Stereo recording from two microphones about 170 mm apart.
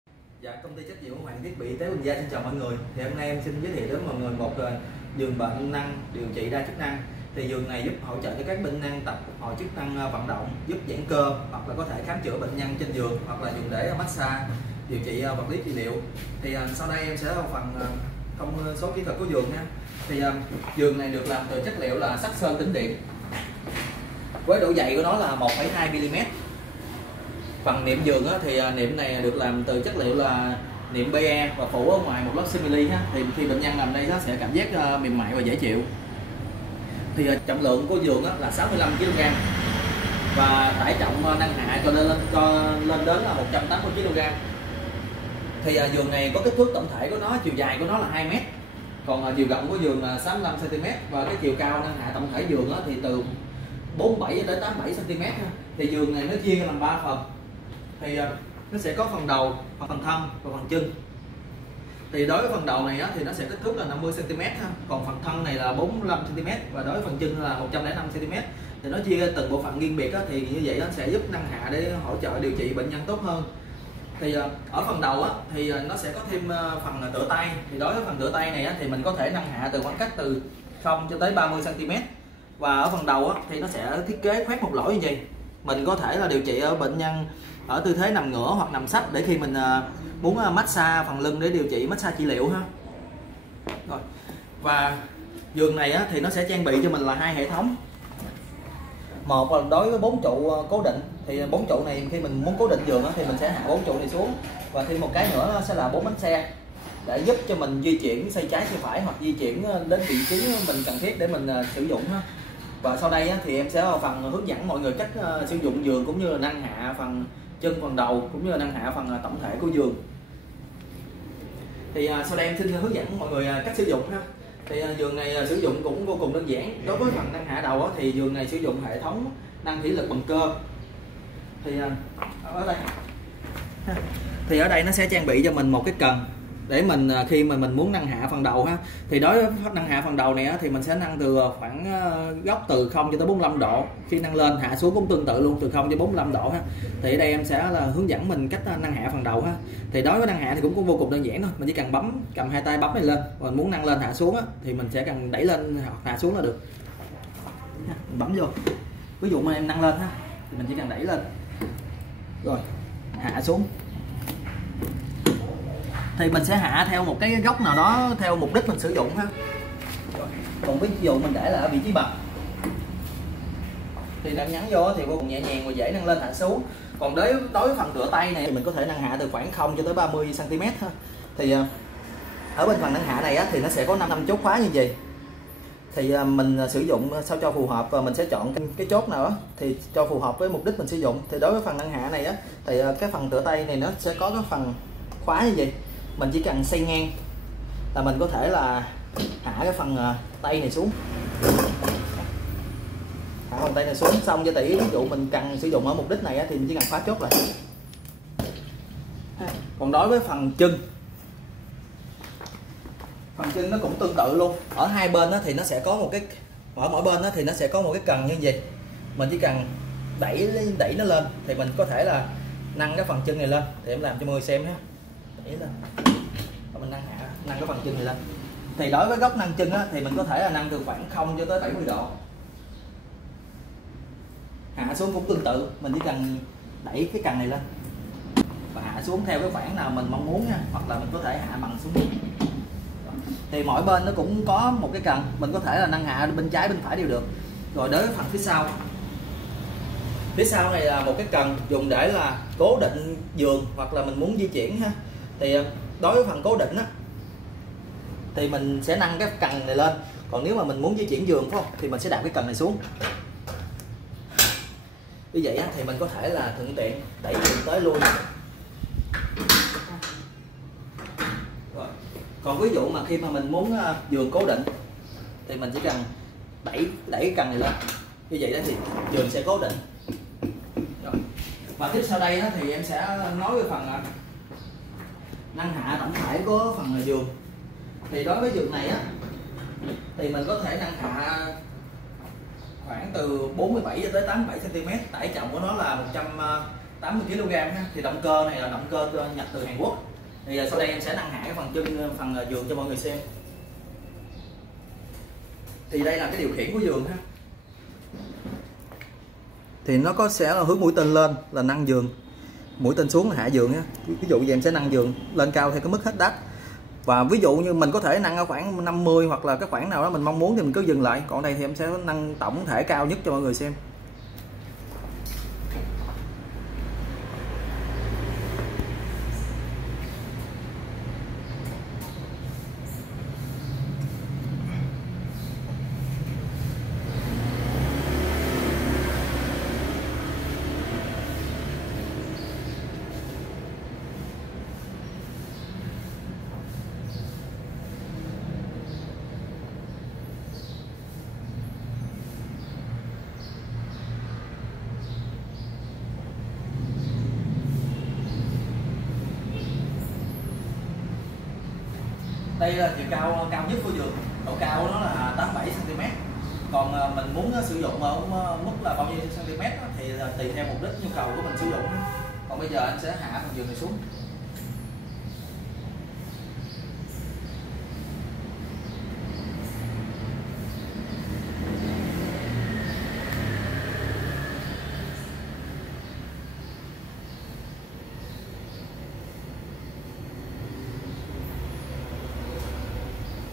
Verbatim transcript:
Dạ, công ty trách nhiệm hữu hạn thiết bị y tế Bình Gia xin chào mọi người. Thì hôm nay em xin giới thiệu đến mọi người một giường bệnh năng điều trị đa chức năng. Thì giường này giúp hỗ trợ cho các bệnh nhân tập hồi chức năng vận động, giúp giãn cơ, hoặc là có thể khám chữa bệnh nhân trên giường, hoặc là dùng để massage, điều trị vật lý trị liệu. Thì sau đây em sẽ phần thông số kỹ thuật của giường nha. Thì giường này được làm từ chất liệu là sắt sơn tĩnh điện, với độ dày của nó là một phẩy hai mi-li-mét. Phần niệm giường thì niệm này được làm từ chất liệu là niệm pê e và phủ ở ngoài một lớp simili ha. Thì khi bệnh nhân nằm đây nó sẽ cảm giác mềm mại và dễ chịu. Thì trọng lượng của giường là sáu mươi lăm ki lô gam và tải trọng nâng hạ cho lên cho lên đến là một trăm tám mươi ki lô gam. Thì giường này có kích thước tổng thể của nó, chiều dài của nó là hai mét, còn chiều rộng của giường là sáu mươi lăm xăng-ti-mét, và cái chiều cao nâng hạ tổng thể giường thì từ bốn mươi bảy đến tám mươi bảy xăng-ti-mét. Thì giường này nó chia làm ba phần. Thì nó sẽ có phần đầu, phần thân và phần chân. Thì đối với phần đầu này thì nó sẽ kích thước là năm mươi xăng-ti-mét, còn phần thân này là bốn mươi lăm xăng-ti-mét, và đối với phần chân là một trăm lẻ năm xăng-ti-mét. Thì nó chia từng bộ phận riêng biệt thì như vậy nó sẽ giúp nâng hạ để hỗ trợ điều trị bệnh nhân tốt hơn. Thì ở phần đầu thì nó sẽ có thêm phần tựa tay. Thì đối với phần tựa tay này thì mình có thể nâng hạ từ khoảng cách từ không cho tới ba mươi xăng-ti-mét. Và ở phần đầu thì nó sẽ thiết kế khoét một lỗ như vậy. Mình có thể là điều trị ở bệnh nhân ở tư thế nằm ngửa hoặc nằm sách, để khi mình muốn massage phần lưng để điều trị massage trị liệu ha. Rồi. Và giường này thì nó sẽ trang bị cho mình là hai hệ thống. Một là đối với bốn trụ cố định, thì bốn trụ này khi mình muốn cố định giường thì mình sẽ hạ bốn trụ này xuống, và thêm một cái nữa sẽ là bốn bánh xe để giúp cho mình di chuyển xoay trái xoay phải, hoặc di chuyển đến vị trí mình cần thiết để mình sử dụng ha. Và sau đây thì em sẽ phần hướng dẫn mọi người cách sử dụng giường, cũng như là nâng hạ phần chân, phần đầu, cũng như là nâng hạ phần tổng thể của giường. Thì sau đây em xin hướng dẫn mọi người cách sử dụng ha. Thì giường này sử dụng cũng vô cùng đơn giản. Đối với phần nâng hạ đầu thì giường này sử dụng hệ thống nâng thủy lực bằng cơ. Thì ở đây thì ở đây nó sẽ trang bị cho mình một cái cần để mình khi mà mình muốn nâng hạ phần đầu ha. Thì đối với nâng hạ phần đầu này thì mình sẽ nâng từ khoảng góc từ không cho tới bốn mươi lăm độ. Khi nâng lên hạ xuống cũng tương tự luôn, từ không cho bốn mươi lăm độ ha. Thì ở đây em sẽ là hướng dẫn mình cách nâng hạ phần đầu ha. Thì đối với nâng hạ thì cũng, cũng vô cùng đơn giản thôi. Mình chỉ cần bấm, cầm hai tay bấm này lên, mình muốn nâng lên hạ xuống á, thì mình sẽ cần đẩy lên hoặc hạ xuống là được. Mình bấm vô. Ví dụ mà em nâng lên ha, thì mình chỉ cần đẩy lên, rồi hạ xuống. Thì mình sẽ hạ theo một cái góc nào đó theo mục đích mình sử dụng ha. Còn ví dụ mình để là ở vị trí bật thì nâng nhấn vô thì vô cùng nhẹ nhàng và dễ nâng lên hạ xuống. Còn đối đối với phần tựa tay này thì mình có thể nâng hạ từ khoảng không cho tới ba mươi xăng-ti-mét ha. Thì ở bên phần nâng hạ này thì nó sẽ có năm năm chốt khóa như vậy. Thì mình sử dụng sao cho phù hợp, và mình sẽ chọn cái chốt nào đó thì cho phù hợp với mục đích mình sử dụng. Thì đối với phần nâng hạ này á, thì cái phần tựa tay này nó sẽ có cái phần khóa như vậy. Mình chỉ cần xoay ngang là mình có thể là hạ cái phần tay này xuống, hạ phần tay này xuống xong. Cho tỷ ví dụ mình cần sử dụng ở mục đích này thì mình chỉ cần khóa chốt lại. Còn đối với phần chân, phần chân nó cũng tương tự luôn. Ở hai bên thì nó sẽ có một cái Ở mỗi bên đó thì nó sẽ có một cái cần như vậy, mình chỉ cần đẩy đẩy nó lên thì mình có thể là nâng cái phần chân này lên. Thì em làm cho mọi người xem ha. Đẩy lên và mình nâng hạ nâng cái phần chân này lên. Thì đối với góc nâng chân á, thì mình có thể là nâng từ khoảng không cho tới bảy mươi độ. Hạ xuống cũng tương tự, mình chỉ cần đẩy cái cần này lên và hạ xuống theo cái khoảng nào mình mong muốn nha, hoặc là mình có thể hạ bằng xuống. Thì mỗi bên nó cũng có một cái cần, mình có thể là nâng hạ bên trái bên phải đều được. Rồi đối với phần phía sau, phía sau này là một cái cần dùng để là cố định giường hoặc là mình muốn di chuyển ha. Thì đối với phần cố định á thì mình sẽ nâng cái cần này lên, còn nếu mà mình muốn di chuyển giường phải không thì mình sẽ đạp cái cần này xuống. Như vậy á, thì mình có thể là thuận tiện đẩy giường tới lui. Rồi. Còn ví dụ mà khi mà mình muốn uh, giường cố định thì mình chỉ cần đẩy đẩy cái cần này lên, như vậy đó thì giường sẽ cố định. Rồi. Và tiếp sau đây đó, thì em sẽ nói về phần uh, nâng hạ tổng thể của phần uh, giường. Thì đối với giường này á thì mình có thể nâng hạ khoảng từ bốn mươi bảy cho tới tám mươi bảy xăng ti mét, tải trọng của nó là một trăm tám mươi ki lô gam ha. Thì động cơ này là động cơ nhập từ Hàn Quốc. Thì sau đây em sẽ nâng hạ cái phần chân phần giường cho mọi người xem. Thì đây là cái điều khiển của giường ha. Thì nó có sẽ là hướng mũi tên lên là nâng giường, mũi tên xuống là hạ giường ha. Ví dụ như em sẽ nâng giường lên cao theo cái mức hết đất. Và ví dụ như mình có thể nâng ở khoảng năm mươi hoặc là cái khoảng nào đó mình mong muốn thì mình cứ dừng lại. Còn đây thì em sẽ nâng tổng thể cao nhất cho mọi người xem. Đây là chiều cao cao nhất của giường, độ cao của nó là tám mươi bảy xăng ti mét. Còn mình muốn sử dụng ở mức là bao nhiêu cm thì tùy theo mục đích nhu cầu của mình sử dụng. Còn bây giờ anh sẽ hạ phần giường này xuống.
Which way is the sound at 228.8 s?
15° right (ahead or behind).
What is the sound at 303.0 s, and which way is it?
Speech, 10° right (ahead or behind).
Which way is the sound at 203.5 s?
25° left (ahead or behind).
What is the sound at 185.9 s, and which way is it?
A man's voice, 15° left (ahead or behind).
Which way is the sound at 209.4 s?
25° left (ahead or behind).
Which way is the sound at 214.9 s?
35° right (ahead or behind).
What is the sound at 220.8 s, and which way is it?
A man's voice, 55° right (ahead or behind).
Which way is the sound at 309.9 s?
20° right (ahead or behind).